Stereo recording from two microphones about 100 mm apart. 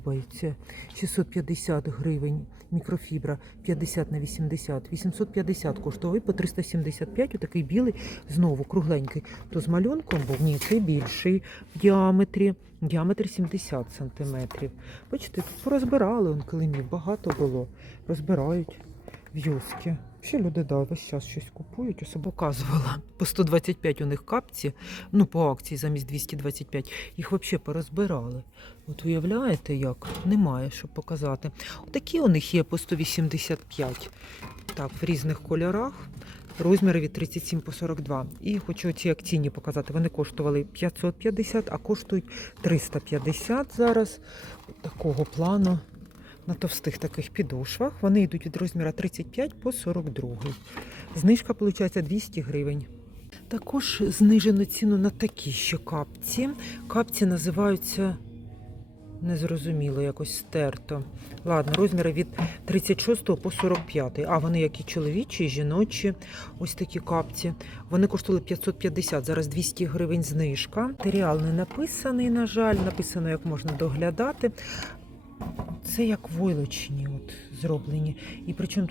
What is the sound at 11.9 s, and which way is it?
Speech, 5° right (ahead or behind).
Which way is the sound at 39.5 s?
15° right (ahead or behind).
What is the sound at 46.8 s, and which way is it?
Speech, centre (ahead or behind).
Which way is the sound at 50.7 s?
20° right (ahead or behind).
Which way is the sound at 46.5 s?
15° right (ahead or behind).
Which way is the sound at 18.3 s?
15° right (ahead or behind).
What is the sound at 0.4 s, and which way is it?
A woman's voice, 15° right (ahead or behind).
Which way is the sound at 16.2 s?
35° right (ahead or behind).